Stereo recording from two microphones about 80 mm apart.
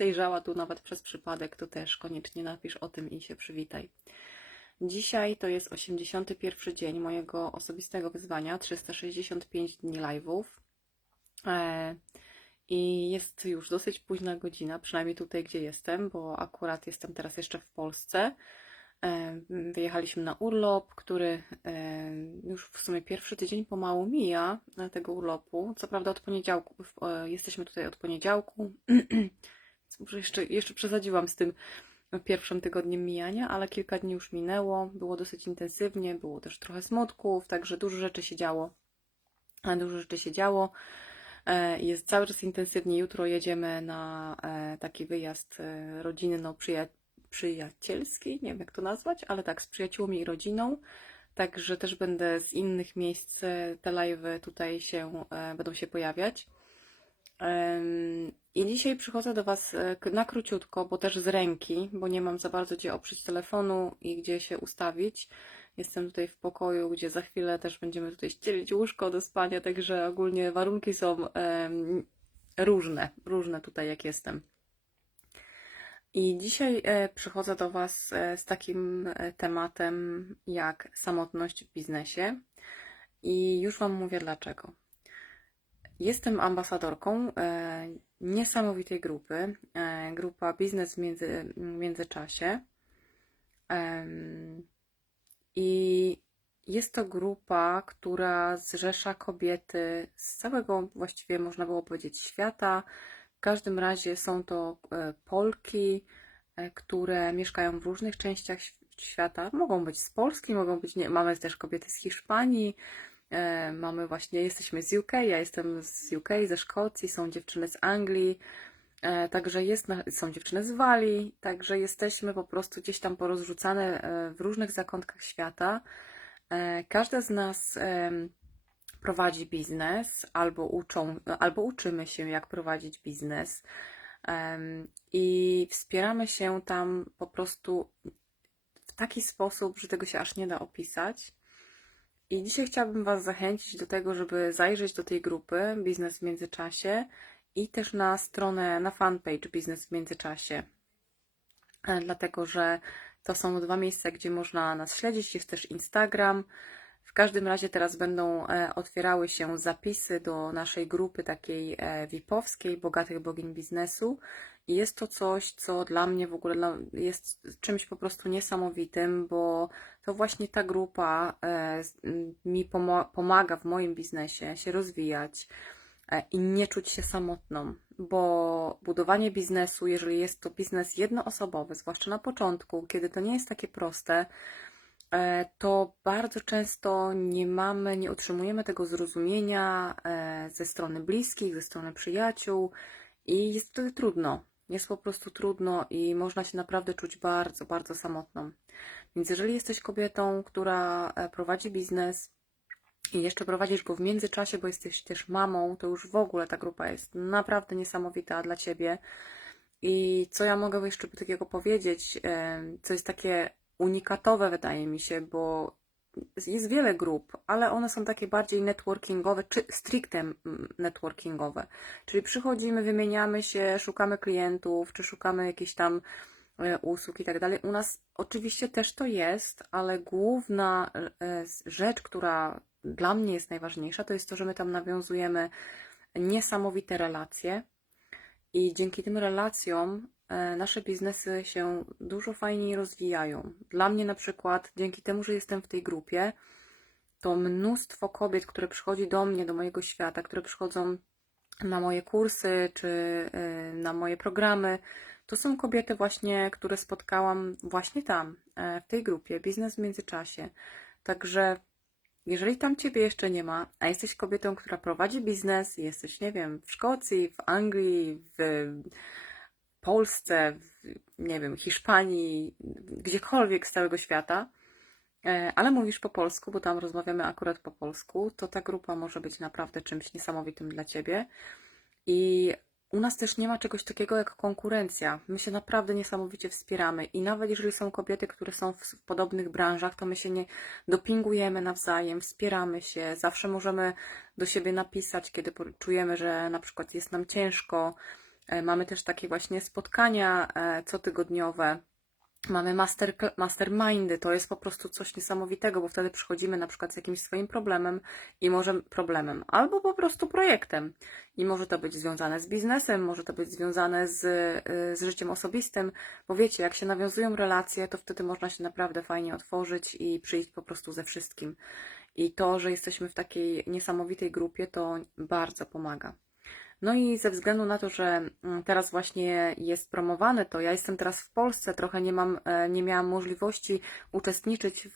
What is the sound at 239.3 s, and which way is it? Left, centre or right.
Speech, left.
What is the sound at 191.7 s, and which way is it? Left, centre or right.
Speech, left.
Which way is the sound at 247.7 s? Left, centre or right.
Left.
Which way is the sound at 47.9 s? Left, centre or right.
Left.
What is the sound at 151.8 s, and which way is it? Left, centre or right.
Speech, left.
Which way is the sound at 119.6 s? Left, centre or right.
Left.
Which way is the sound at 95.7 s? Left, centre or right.
Left.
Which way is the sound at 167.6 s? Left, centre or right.
Left.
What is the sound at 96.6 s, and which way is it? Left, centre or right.
Speech, left.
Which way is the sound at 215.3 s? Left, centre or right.
Left.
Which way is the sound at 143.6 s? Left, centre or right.
Left.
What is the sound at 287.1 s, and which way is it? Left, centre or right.
Speech, left.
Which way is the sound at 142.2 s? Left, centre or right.
Left.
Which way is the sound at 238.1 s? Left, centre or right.
Left.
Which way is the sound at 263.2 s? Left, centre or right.
Left.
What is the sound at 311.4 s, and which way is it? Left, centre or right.
A woman's voice, left.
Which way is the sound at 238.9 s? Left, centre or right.
Left.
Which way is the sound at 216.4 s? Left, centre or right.
Left.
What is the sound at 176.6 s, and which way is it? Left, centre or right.
Speech, left.